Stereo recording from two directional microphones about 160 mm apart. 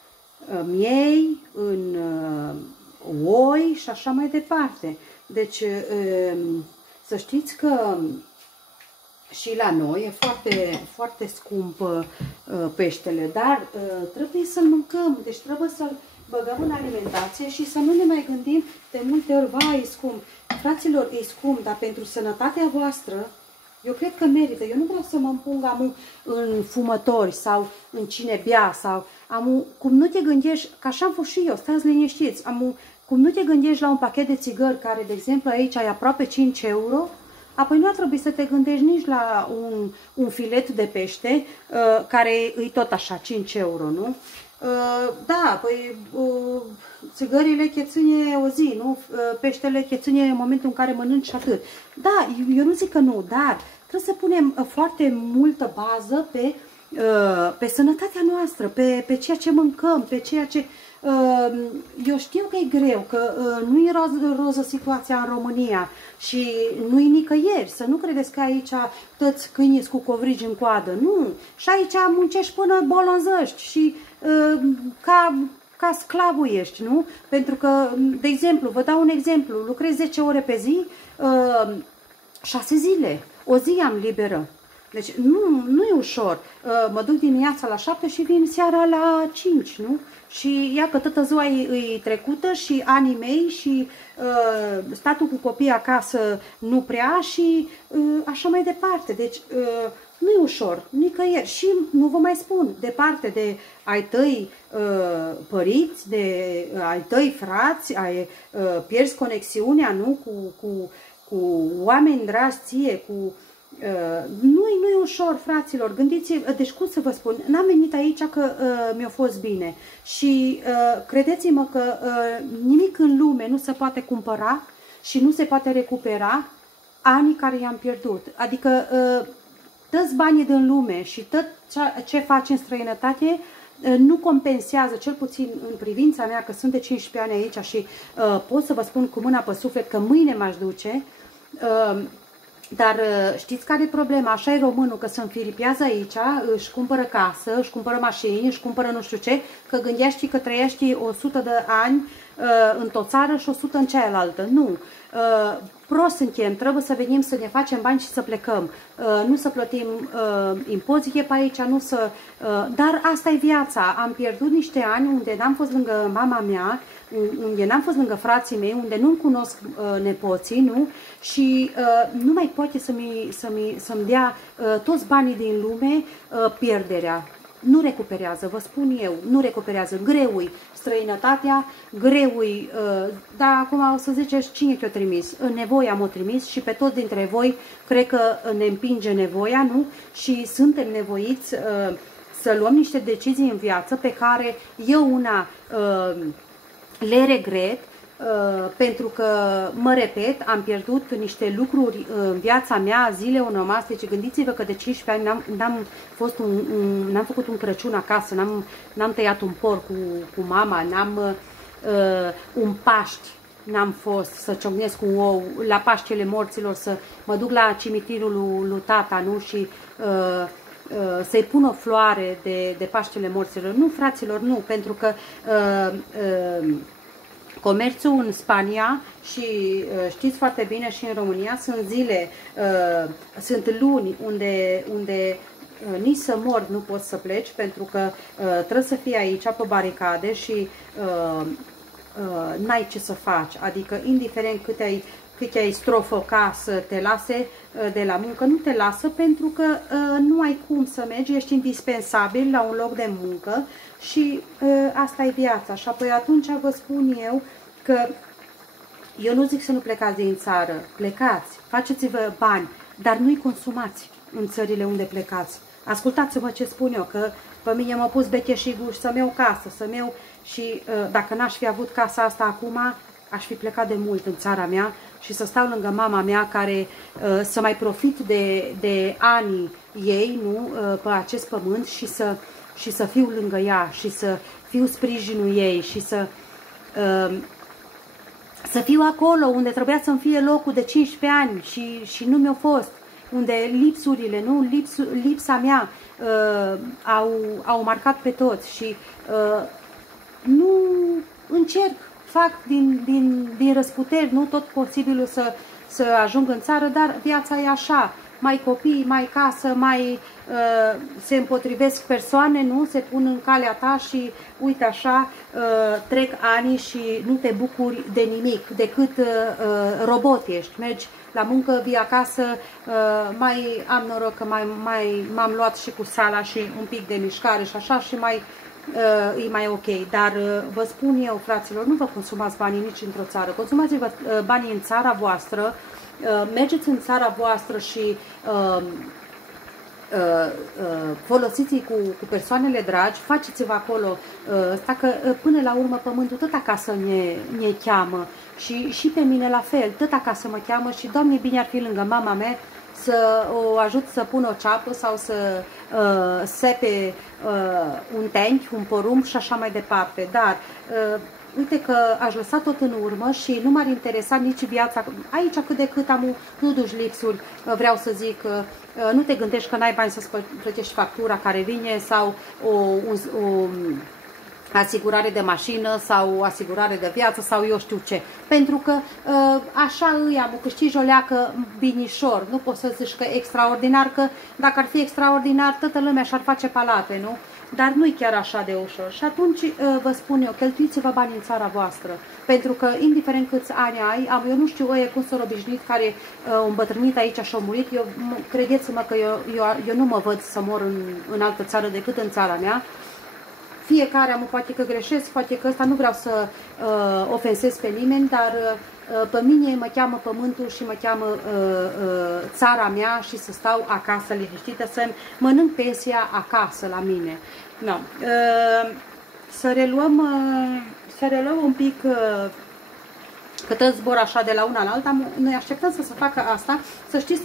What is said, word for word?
miei, în oi și așa mai departe. Deci să știți că și la noi e foarte, foarte scump peștele, dar trebuie să-l mâncăm, deci trebuie să-l băgăm în alimentație și să nu ne mai gândim de multe ori, vai, e scump. Fraților, e scump, dar pentru sănătatea voastră, eu cred că merită. Eu nu vreau să mă împung amu în fumători sau în cine bea sau amu, cum nu te gândești, că așa am fost și eu, stați liniștiți, amu, cum nu te gândești la un pachet de țigări care, de exemplu, aici ai aproape cinci euro, apoi nu ar trebui să te gândești nici la un, un filet de pește uh, care e tot așa, cinci euro, nu? Uh, da, păi uh, țigările chețâne o zi, nu? Uh, peștele chețâne în momentul în care mănânci și atât. Da, eu, eu nu zic că nu, dar trebuie să punem uh, foarte multă bază pe, uh, pe sănătatea noastră, pe, pe ceea ce mâncăm, pe ceea ce... Uh, eu știu că e greu, că uh, nu e roz, roză situația în România și nu e nicăieri, să nu credeți că aici toți câinii cu covrigi în coadă, nu, și aici muncești până bolonzăști și uh, ca, ca sclavul ești, nu? Pentru că, de exemplu, vă dau un exemplu, lucrez zece ore pe zi, uh, șase zile, o zi am liberă. Deci nu, nu e ușor. Uh, mă duc dimineața la șapte și vin seara la cinci, nu? Și ia că toată ziua e, e trecută și anii mei și uh, statul cu copiii acasă nu prea și uh, așa mai departe. Deci uh, nu e ușor, nicăieri. Și nu vă mai spun, departe de ai tăi uh, părinți, de uh, ai tăi frați, ai uh, pierzi conexiunea, nu? Cu, cu, cu oameni dragi ție, cu... Uh, nu-i nu ușor, fraților, gândiți-vă, deci cum să vă spun, n-am venit aici că uh, mi-a fost bine și uh, credeți-mă că uh, nimic în lume nu se poate cumpăra și nu se poate recupera anii care i-am pierdut, adică uh, toți banii din lume și tot ce faci în străinătate uh, nu compensează, cel puțin în privința mea, că sunt de cincisprezece ani aici și uh, pot să vă spun cu mâna pe suflet că mâine m-aș duce. uh, Dar știți care e problema? Așa e românul, că se înfiripează aici, își cumpără casă, își cumpără mașini, își cumpără nu știu ce, că gândești că trăiești o sută de ani uh, într-o țară și o sută în cealaltă. Nu. Uh, prost suntem, trebuie să venim să ne facem bani și să plecăm. Uh, nu să plătim uh, impozite pe aici, nu să... Uh, dar asta e viața. Am pierdut niște ani unde n-am fost lângă mama mea, unde n-am fost lângă frații mei, unde nu-mi cunosc uh, nepoții, nu? Și uh, nu mai poate să-mi să-mi, să-mi dea uh, toți banii din lume uh, pierderea. Nu recuperează, vă spun eu, nu recuperează. Greui străinătatea, greui, uh, dar acum o să ziceți cine te-a trimis? Nevoia m-a trimis și pe toți dintre voi cred că ne împinge nevoia, nu? Și suntem nevoiți uh, să luăm niște decizii în viață pe care eu una... Uh, le regret uh, pentru că, mă repet, am pierdut niște lucruri în viața mea, zile onomastice. Deci gândiți-vă că de cincisprezece ani n-am fost un, un, n-am făcut un Crăciun acasă, n-am tăiat un porc cu, cu mama, n-am uh, un Paști, n-am fost să ciocnesc un ou, la Paștele Morților să mă duc la cimitirul lui, lui tata, nu? Și uh, să-i pun o floare de, de Paștele Morților. Nu, fraților, nu, pentru că uh, uh, Comerțul în Spania și știți foarte bine și în România sunt zile, sunt luni unde, unde nici să mor nu poți să pleci pentru că trebuie să fii aici pe baricade și n-ai ce să faci, adică indiferent cât ai, cât ai strofoca să te lase de la muncă, nu te lasă pentru că nu ai cum să mergi, ești indispensabil la un loc de muncă și asta e viața. Și apoi atunci vă spun eu că eu nu zic să nu plecați din țară, plecați, faceți-vă bani, dar nu-i consumați în țările unde plecați. Ascultați-mă ce spun eu, că pe mine m-a pus beche și guș să-mi iau casă, să-mi iau și dacă n-aș fi avut casa asta acum, aș fi plecat de mult în țara mea și să stau lângă mama mea care să mai profit de, de anii ei, nu, pe acest pământ și să, și să fiu lângă ea și să fiu sprijinul ei și să, să fiu acolo unde trebuia să-mi fie locul de cincisprezece ani și, și nu mi-a fost. Unde lipsurile, nu, Lips, lipsa mea uh, au, au marcat pe toți și uh, nu încerc, fac din, din, din răsputeri, nu tot posibilul să, să ajung în țară, dar viața e așa, mai copii, mai casă, mai uh, se împotrivesc persoane, nu, se pun în calea ta și uite așa, uh, trec ani și nu te bucuri de nimic, decât uh, robot ești, mergi la muncă, vii acasă, mai am noroc că mai, mai m-am luat și cu sala și un pic de mișcare și așa și mai, e mai ok. Dar vă spun eu, fraților, nu vă consumați banii nici într-o țară, consumați-vă banii în țara voastră, mergeți în țara voastră și folosiți-i cu, cu persoanele dragi, faceți-vă acolo, asta că până la urmă pământul tot acasă ne, ne cheamă și, și pe mine la fel, tot acasă mă cheamă și Doamne bine ar fi lângă mama mea să o ajut să pună o ceapă sau să uh, sepe uh, un tenchi, un porumb și așa mai departe, dar uh, uite că aș lăsa tot în urmă și nu m-ar interesa nici viața. Aici cât de cât am nu duci lipsuri, vreau să zic, nu te gândești că n-ai bani să plătești factura care vine sau o, o, o asigurare de mașină sau o asigurare de viață sau eu știu ce. Pentru că așa îi am, câștigi o leacă binișor. Nu poți să zici că e extraordinar, că dacă ar fi extraordinar, toată lumea și-ar face palate, nu? Dar nu-i chiar așa de ușor. Și atunci vă spun eu, cheltuiți-vă bani în țara voastră. Pentru că, indiferent câți ani ai, am, eu nu știu oie cum s-au obișnuit, care au îmbătrânit aici și au murit. Eu, credeți-mă că eu, eu, eu nu mă văd să mor în, în altă țară decât în țara mea. Fiecare, am, poate că greșesc, poate că ăsta nu vreau să uh, ofensez pe nimeni, dar uh, pe mine mă cheamă pământul și mă cheamă uh, uh, țara mea și să stau acasă liniștită, să mănânc pensia acasă la mine. No. Uh, să reluăm, uh, să reluăm un pic, uh, că tot zbor așa de la una la alta, noi așteptăm să se facă asta, să știți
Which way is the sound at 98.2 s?
15° left (ahead or behind).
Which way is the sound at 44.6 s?
25° left (ahead or behind).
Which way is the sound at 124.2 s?
5° left (ahead or behind).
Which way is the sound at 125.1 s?
20° left (ahead or behind).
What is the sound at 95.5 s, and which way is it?
Speech, 5° left (ahead or behind).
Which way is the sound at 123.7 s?
5° right (ahead or behind).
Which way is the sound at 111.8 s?
15° left (ahead or behind).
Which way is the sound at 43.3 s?
10° left (ahead or behind).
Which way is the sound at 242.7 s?
15° left (ahead or behind).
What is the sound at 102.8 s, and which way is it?
Speech, 15° left (ahead or behind).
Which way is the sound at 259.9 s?
15° left (ahead or behind).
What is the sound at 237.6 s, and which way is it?
Speech, 10° left (ahead or behind).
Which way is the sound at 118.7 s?
15° left (ahead or behind).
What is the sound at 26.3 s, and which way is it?
A woman's voice, 25° left (ahead or behind).